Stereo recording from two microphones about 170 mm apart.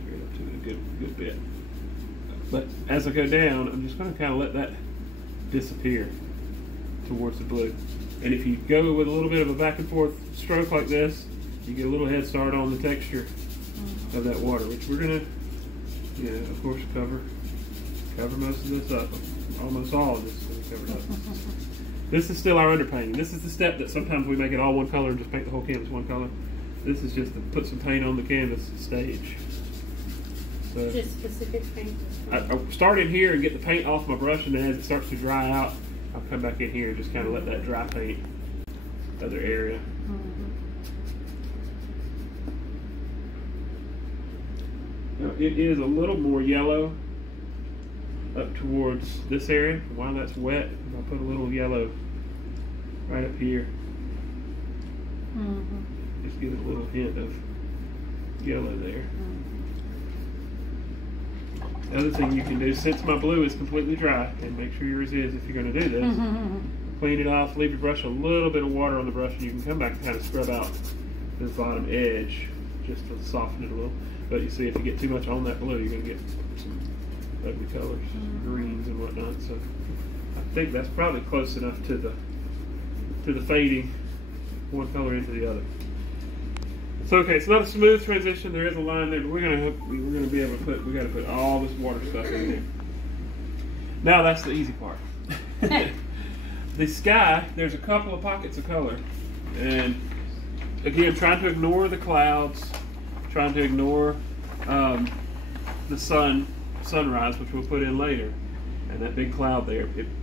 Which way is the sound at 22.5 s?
40° right (ahead or behind).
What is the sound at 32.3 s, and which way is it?
Speech, 60° right (ahead or behind).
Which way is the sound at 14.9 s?
55° right (ahead or behind).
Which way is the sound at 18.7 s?
60° right (ahead or behind).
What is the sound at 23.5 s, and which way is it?
Speech, 60° right (ahead or behind).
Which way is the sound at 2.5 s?
40° right (ahead or behind).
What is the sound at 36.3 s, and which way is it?
Speech, 40° right (ahead or behind).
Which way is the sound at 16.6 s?
65° right (ahead or behind).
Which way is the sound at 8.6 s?
60° right (ahead or behind).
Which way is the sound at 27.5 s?
65° right (ahead or behind).